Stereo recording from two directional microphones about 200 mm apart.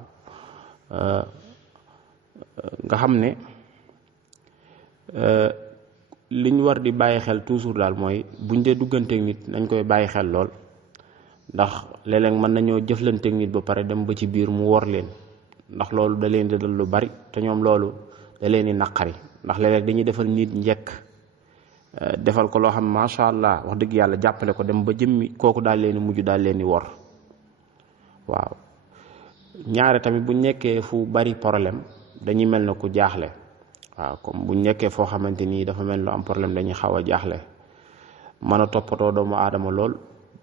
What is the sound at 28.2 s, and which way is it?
Speech, 40° right (ahead or behind).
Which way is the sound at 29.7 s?
35° right (ahead or behind).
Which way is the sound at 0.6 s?
30° right (ahead or behind).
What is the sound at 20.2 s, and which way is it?
A man's voice, 30° right (ahead or behind).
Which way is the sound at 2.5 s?
40° right (ahead or behind).